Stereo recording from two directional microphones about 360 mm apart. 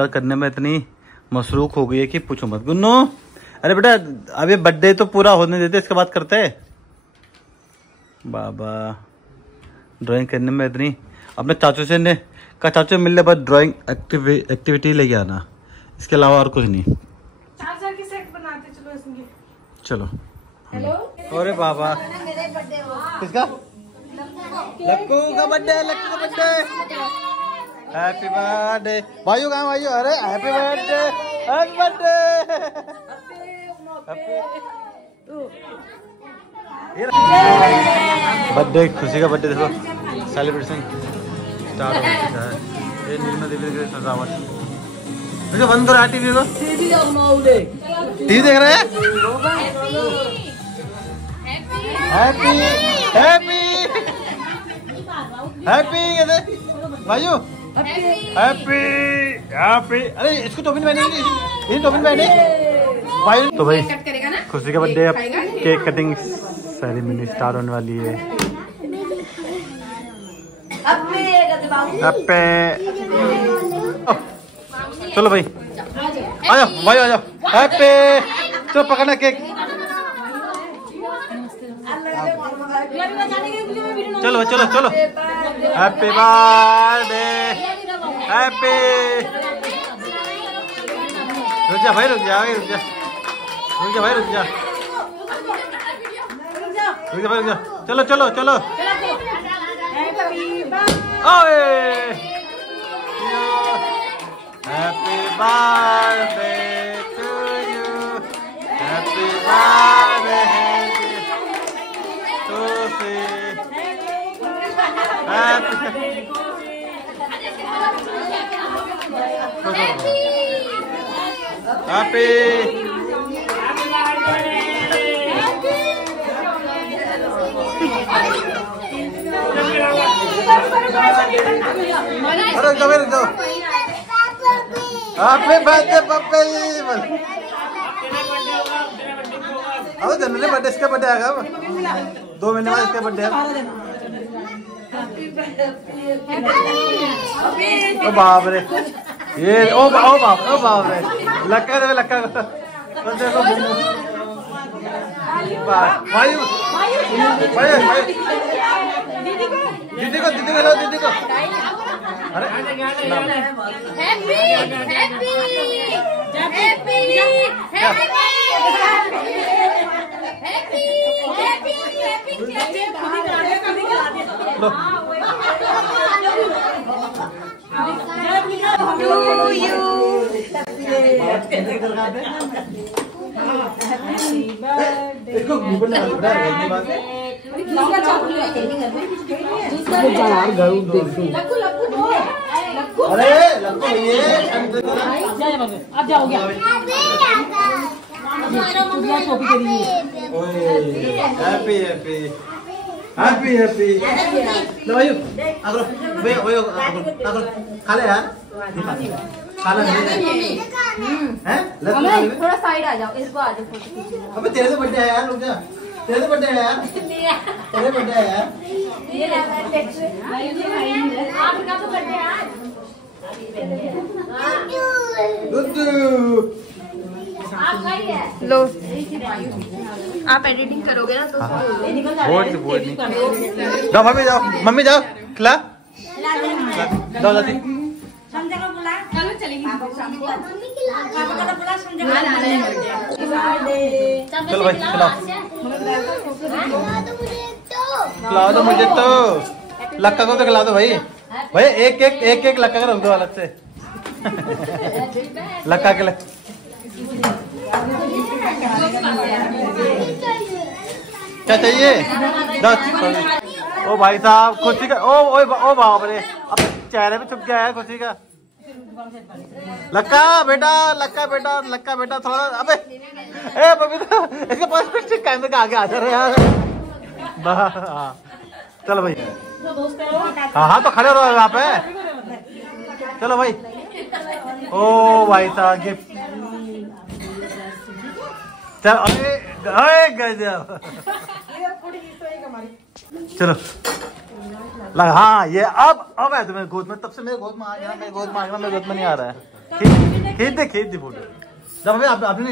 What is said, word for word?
करने में इतनी मसरूख हो गई है कि पूछो मत। गुन्नू अरे बेटा अभी बर्थडे तो पूरा होने देते, इसके बाद करते हैं। बाबा ड्राइंग करने में इतनी, अपने चाचू से ने कहा चाचू मिलने पर ड्राइंग एक्टिवि, एक्टिविटी लेके आना, इसके अलावा और कुछ नहीं। चाचा की सेट बनाते चलो इसमें। चलो हेलो। अरे बाबा किसका? लक्कू का बर्थडे, लक्कू का बर्थडे। हैप्पी बर्थडे भाइयों, कहाँ भाइयों? अरे happy birthday, happy birthday. Birthday खुशी का बर्थडे देखो, सेलिब्रेशन स्टार्ट हो चुका है। ये नीलमा देवी की सजावट। देखो बंद करो टीवी को, टीवी देख रहे हैं। हैप्पी हैप्पी हैप्पी भाइयों, हैप्पी हैप्पी। अरे इसको टोपी पहनी, ये टोपी पहनी भाई। तो भाई खुशी का बर्थडे, अब केक कटिंग सेरेमनी स्टार्ट होने वाली है। चलो भाई आ जाओ भाई, आ जाओ। हैप्पी चलो पकड़ना केक। चलो चलो चलो। Happy birthday, happy. रुक जा भाई, रुक जा रुक जा रुक जा भाई, रुक जा रुक जा भाई, रुक जा। चलो चलो चलो। ओए happy birthday to you, happy birthday to C, happy. Happy अरे जाओ जाओ। हैप्पी बर्थडे पप्पी। अब जनवरी बर्थडे, इसका बर्थडे आएगा दो महीने बाद, इसका बर्थडे है। ओ बाप रे, ये ओ ओ बाप ओ बाप रे, लक्का दे लक्का। दीदी को दीदी को लो दीदी को। अरे happy happy happy happy happy happy देखो बना अरे लक्कू ये अब जाओ गया शॉपिंग करिए। हैप्पी हैप्पी हैप्पी हैप्पी लो आयु आगरो वे वे आगरो खाले यार खाना नहीं हैं थोड़ा साइड आ जाओ इसको आ जाओ फोटो खींचो। अबे तेरे से बर्थडे है यार रुक जा तेरे से बर्थडे है यार तेरे बर्थडे है यार ये आपका तो बर्थडे है आज गुड्डू आपका ही है लो आप एडिटिंग करोगे ना तो निकल जाएगा एडिट करो। जाओ मम्मी जाओ मम्मी जाओ खिला जाओ दादी संजय को बुला चलो चलेगी पापा को पापा को बुला संजय को चलो भाई खिलाओ खिलाओ तो मुझे तो लक्का को तो खिला दो भाई भाई एक एक एक एक लक्का का रख दो अलग से लक्का के लिए क्या चाहिए दस ओ भाई साहब खुशी का ओ ओ ओ बाप रे अब चेहरे पे छुप गया है खुशी का। लक्का बेटा लक्का बेटा लक्का बेटा थोड़ा अबे ए बबीता इसके पास पिक्चर कैमरे के आगे आ जा रहे यार। चलो भाई हाँ हाँ तो खड़े रहो यहाँ पे। चलो भाई ओ भाई साहब गिफ्ट चल अरे गजब चलो लगा हाँ ये अब अब है तुम्हें गोद में तब से मेरे गोद में आ गया मेरे गोद में आ गया मेरे गोद में नहीं आ रहा है खींच दे खींच दे फोटो जब अभी आपने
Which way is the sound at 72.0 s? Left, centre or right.
Centre.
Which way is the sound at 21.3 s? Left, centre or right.
Centre.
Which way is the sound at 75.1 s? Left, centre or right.
Centre.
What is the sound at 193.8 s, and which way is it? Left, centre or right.
Speech, centre.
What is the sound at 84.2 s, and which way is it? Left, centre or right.
A man's voice, centre.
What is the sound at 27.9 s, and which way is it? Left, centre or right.
Mantra, centre.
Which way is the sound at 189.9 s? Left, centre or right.
Centre.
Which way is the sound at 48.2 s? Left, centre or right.
Centre.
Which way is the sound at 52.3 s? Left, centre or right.
Centre.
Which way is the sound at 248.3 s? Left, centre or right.
Centre.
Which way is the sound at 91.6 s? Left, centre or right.
Centre.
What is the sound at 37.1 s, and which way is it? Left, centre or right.
Speech, centre.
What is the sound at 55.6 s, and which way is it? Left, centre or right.
Speech, centre.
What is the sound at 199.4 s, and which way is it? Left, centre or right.
A child's voice, centre.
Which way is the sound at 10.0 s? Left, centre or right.
Centre.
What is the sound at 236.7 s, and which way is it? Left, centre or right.
Speech, centre.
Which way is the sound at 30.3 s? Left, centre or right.
Centre.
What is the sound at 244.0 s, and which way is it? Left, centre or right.
A man's voice, centre.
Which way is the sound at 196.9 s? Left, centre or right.
Centre.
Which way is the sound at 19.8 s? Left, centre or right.
Centre.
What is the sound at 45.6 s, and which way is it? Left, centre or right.
Speech, centre.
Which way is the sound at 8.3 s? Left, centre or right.
Centre.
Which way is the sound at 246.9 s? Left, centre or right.
Centre.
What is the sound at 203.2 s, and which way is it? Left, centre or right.
Speech, centre.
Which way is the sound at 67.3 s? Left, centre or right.
Centre.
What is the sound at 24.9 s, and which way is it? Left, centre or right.
A man's voice, left.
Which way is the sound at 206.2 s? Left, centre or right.
Centre.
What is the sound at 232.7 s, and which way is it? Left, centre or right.
A man's voice, centre.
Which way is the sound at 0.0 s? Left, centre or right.
Centre.